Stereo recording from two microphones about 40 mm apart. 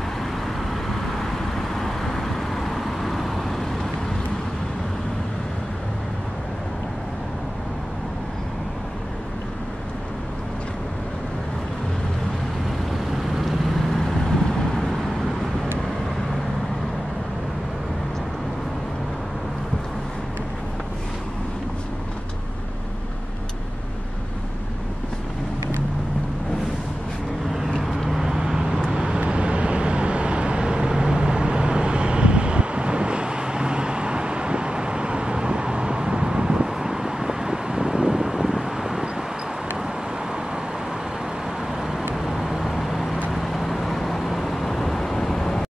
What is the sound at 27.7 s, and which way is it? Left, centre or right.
Vehicle, centre.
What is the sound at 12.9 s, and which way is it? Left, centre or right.
Vehicle, centre.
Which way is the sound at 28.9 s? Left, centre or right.
Right.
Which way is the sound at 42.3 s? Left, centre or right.
Centre.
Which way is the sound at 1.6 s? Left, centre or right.
Centre.